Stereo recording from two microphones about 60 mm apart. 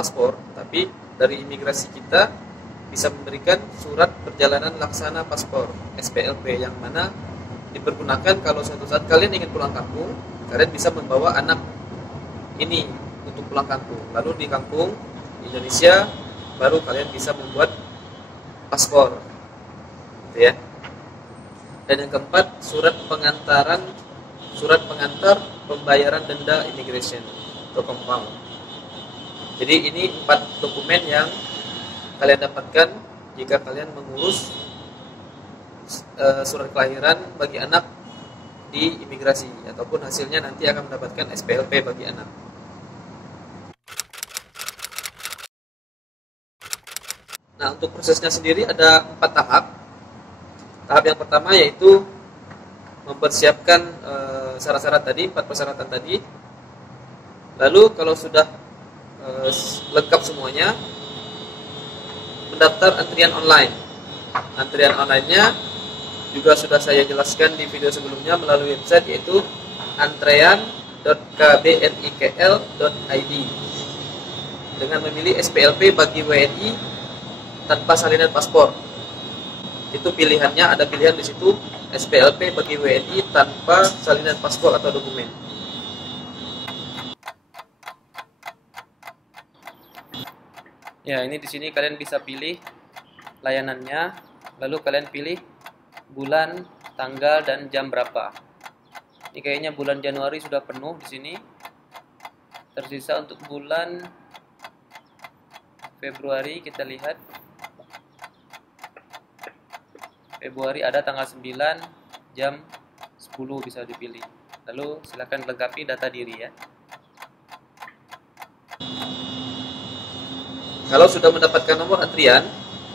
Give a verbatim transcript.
paspor, tapi dari imigrasi kita bisa memberikan surat perjalanan laksana paspor S P L P, yang mana dipergunakan kalau suatu saat kalian ingin pulang kampung, kalian bisa membawa anak ini untuk pulang kampung. Lalu di kampung di Indonesia baru kalian bisa membuat paspor, gitu ya. Dan yang keempat, surat pengantaran, surat pengantar pembayaran denda immigration atau compound. Jadi ini empat dokumen yang kalian dapatkan jika kalian mengurus uh, surat kelahiran bagi anak di imigrasi, ataupun hasilnya nanti akan mendapatkan S P L P bagi anak. Nah, untuk prosesnya sendiri ada empat tahap. Tahap yang pertama yaitu mempersiapkan syarat-syarat e, tadi, empat persyaratan tadi. Lalu kalau sudah e, lengkap semuanya, mendaftar antrian online. Antrian online-nya juga sudah saya jelaskan di video sebelumnya melalui website, yaitu antrean dot k b r i k l dot i d, dengan memilih S P L P bagi W N I tanpa salinan paspor. Itu pilihannya, ada pilihan di situ, S P L P bagi W N I tanpa salinan paspor atau dokumen. Ya, ini di sini kalian bisa pilih layanannya, lalu kalian pilih bulan, tanggal, dan jam berapa. Ini kayaknya bulan Januari sudah penuh di sini. Tersisa untuk bulan Februari, kita lihat. Februari ada tanggal sembilan jam sepuluh bisa dipilih. Lalu silakan lengkapi data diri ya. Kalau sudah mendapatkan nomor antrian,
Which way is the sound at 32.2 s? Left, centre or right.
Centre.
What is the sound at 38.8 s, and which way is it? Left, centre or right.
A man's voice, centre.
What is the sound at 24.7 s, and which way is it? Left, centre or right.
A man's voice, centre.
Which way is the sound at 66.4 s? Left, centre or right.
Centre.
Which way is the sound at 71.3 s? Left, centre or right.
Centre.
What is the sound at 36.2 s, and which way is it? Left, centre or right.
A man's voice, centre.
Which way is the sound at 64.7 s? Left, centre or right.
Centre.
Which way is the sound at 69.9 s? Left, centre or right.
Centre.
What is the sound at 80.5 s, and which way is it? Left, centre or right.
Speech, centre.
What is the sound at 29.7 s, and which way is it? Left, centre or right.
A man's voice, centre.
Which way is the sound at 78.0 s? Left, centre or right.
Left.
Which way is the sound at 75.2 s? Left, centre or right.
Centre.